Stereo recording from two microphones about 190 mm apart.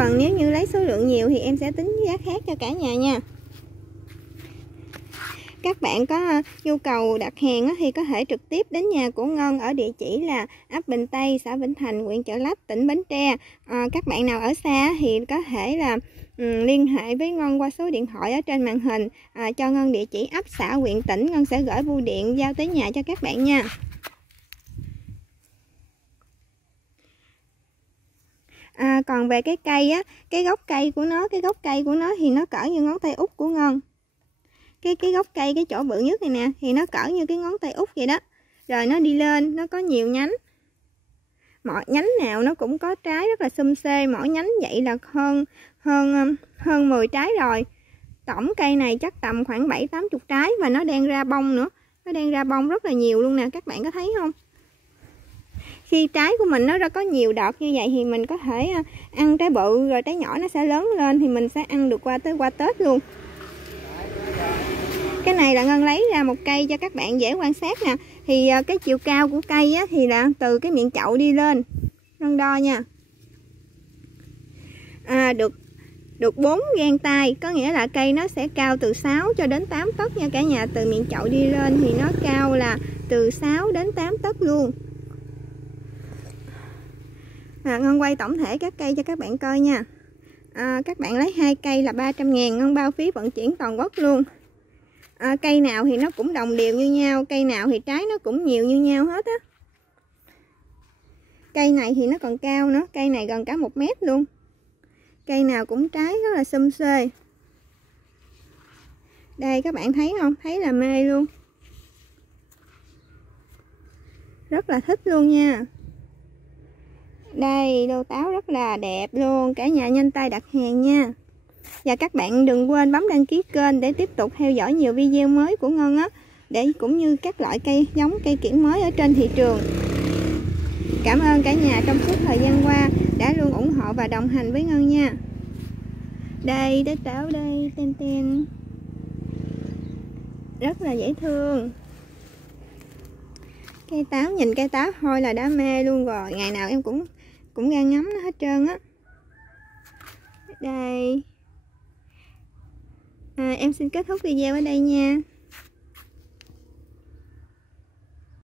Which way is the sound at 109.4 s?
Centre (ahead or behind).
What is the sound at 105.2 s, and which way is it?
Speech, 15° right (ahead or behind).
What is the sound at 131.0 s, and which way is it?
Speech, centre (ahead or behind).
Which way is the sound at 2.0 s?
5° right (ahead or behind).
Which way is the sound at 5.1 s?
5° left (ahead or behind).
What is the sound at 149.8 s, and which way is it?
Fowl, centre (ahead or behind).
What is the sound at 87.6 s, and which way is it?
Speech, 10° right (ahead or behind).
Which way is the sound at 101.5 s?
20° right (ahead or behind).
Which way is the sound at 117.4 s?
5° right (ahead or behind).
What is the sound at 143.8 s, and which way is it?
Speech, centre (ahead or behind).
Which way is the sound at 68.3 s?
10° right (ahead or behind).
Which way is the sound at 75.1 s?
5° right (ahead or behind).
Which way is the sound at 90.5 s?
10° right (ahead or behind).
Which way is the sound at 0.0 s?
10° right (ahead or behind).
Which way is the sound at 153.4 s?
Centre (ahead or behind).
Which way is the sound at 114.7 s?
25° right (ahead or behind).